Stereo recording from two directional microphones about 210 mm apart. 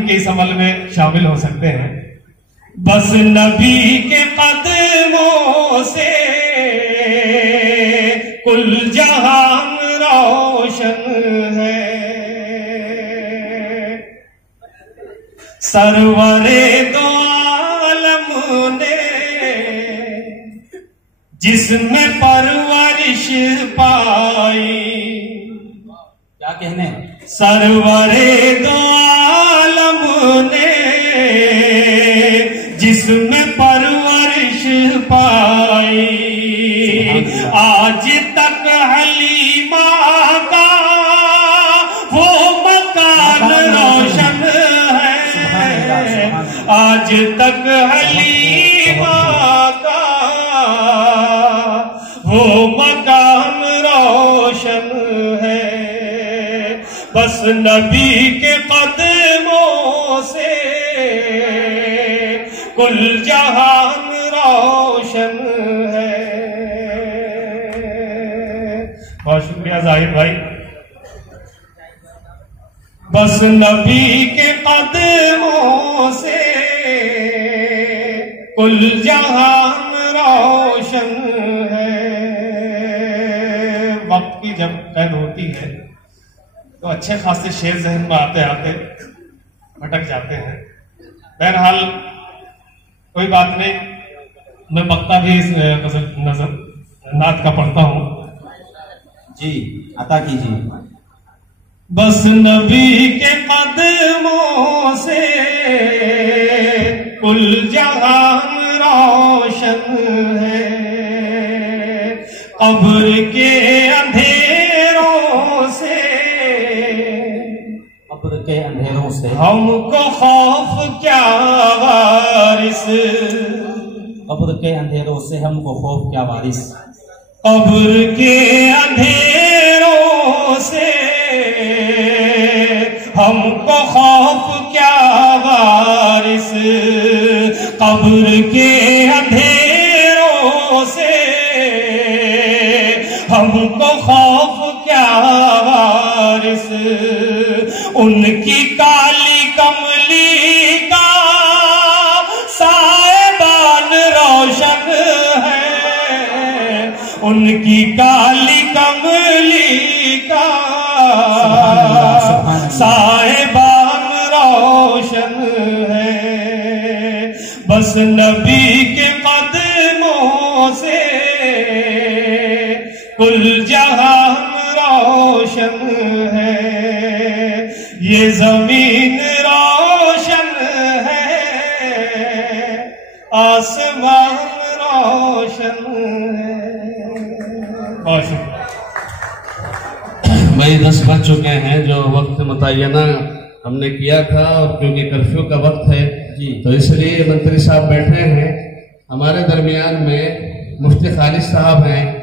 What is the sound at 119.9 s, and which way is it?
Chant, 35° right (ahead or behind).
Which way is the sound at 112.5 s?
35° right (ahead or behind).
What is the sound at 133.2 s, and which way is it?
Music, 30° right (ahead or behind).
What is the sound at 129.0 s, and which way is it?
Music, 30° right (ahead or behind).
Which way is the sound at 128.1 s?
30° right (ahead or behind).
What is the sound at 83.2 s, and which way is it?
Mantra, 35° right (ahead or behind).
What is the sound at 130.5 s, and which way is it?
Opera, 30° right (ahead or behind).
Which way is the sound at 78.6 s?
30° right (ahead or behind).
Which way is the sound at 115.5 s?
35° right (ahead or behind).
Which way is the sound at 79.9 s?
35° right (ahead or behind).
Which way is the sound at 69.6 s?
30° right (ahead or behind).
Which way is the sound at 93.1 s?
35° right (ahead or behind).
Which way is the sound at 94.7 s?
35° right (ahead or behind).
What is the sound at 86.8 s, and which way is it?
A man's voice, 35° right (ahead or behind).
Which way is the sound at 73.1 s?
35° right (ahead or behind).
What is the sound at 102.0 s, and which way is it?
Chant, 35° right (ahead or behind).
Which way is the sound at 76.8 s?
30° right (ahead or behind).